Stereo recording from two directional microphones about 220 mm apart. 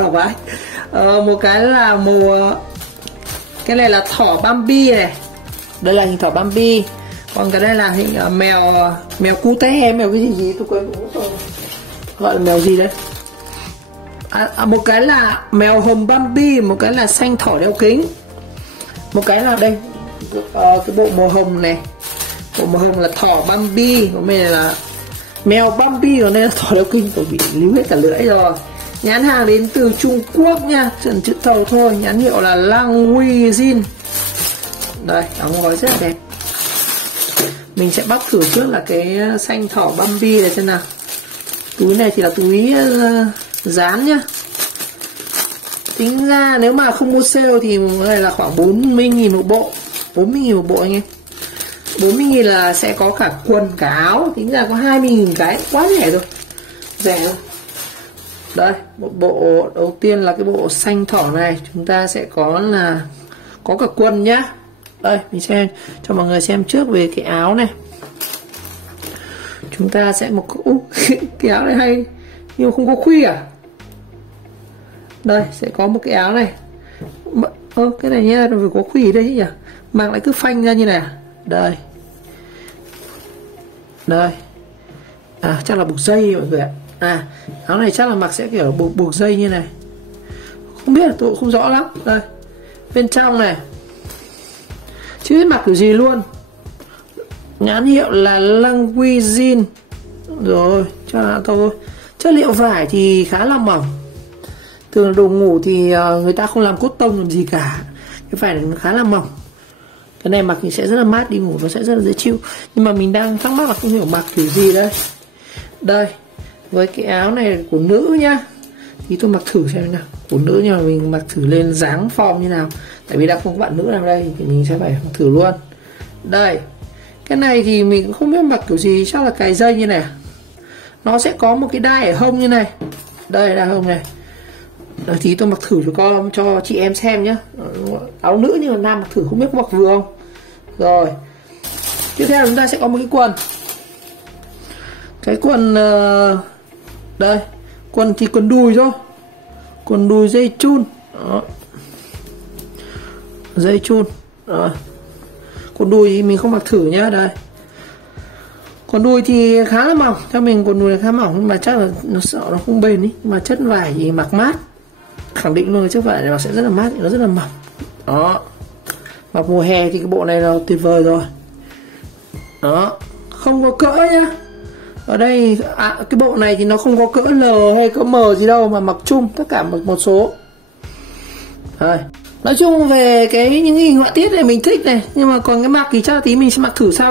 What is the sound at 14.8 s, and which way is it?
Speech, 45° right (ahead or behind).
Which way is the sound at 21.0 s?
45° right (ahead or behind).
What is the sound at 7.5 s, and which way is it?
Speech, 50° right (ahead or behind).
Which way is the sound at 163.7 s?
45° right (ahead or behind).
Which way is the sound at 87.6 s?
50° right (ahead or behind).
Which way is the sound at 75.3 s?
50° right (ahead or behind).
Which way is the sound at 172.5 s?
50° right (ahead or behind).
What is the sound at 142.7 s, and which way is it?
Speech, 30° right (ahead or behind).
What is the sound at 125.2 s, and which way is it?
Speech, 50° right (ahead or behind).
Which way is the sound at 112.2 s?
50° right (ahead or behind).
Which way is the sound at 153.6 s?
45° right (ahead or behind).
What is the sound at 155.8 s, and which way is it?
Speech, 45° right (ahead or behind).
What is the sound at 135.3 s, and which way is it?
Speech, 50° right (ahead or behind).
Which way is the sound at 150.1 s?
40° right (ahead or behind).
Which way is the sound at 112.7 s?
40° right (ahead or behind).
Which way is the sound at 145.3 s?
40° right (ahead or behind).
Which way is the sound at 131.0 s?
50° right (ahead or behind).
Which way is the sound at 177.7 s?
25° right (ahead or behind).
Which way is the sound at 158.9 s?
50° right (ahead or behind).